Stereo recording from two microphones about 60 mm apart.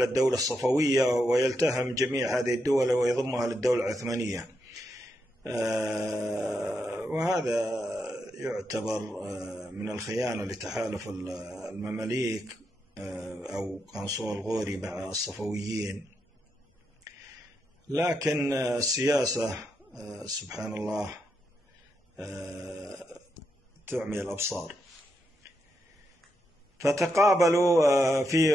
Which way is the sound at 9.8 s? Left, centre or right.
Right.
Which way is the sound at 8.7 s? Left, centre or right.
Centre.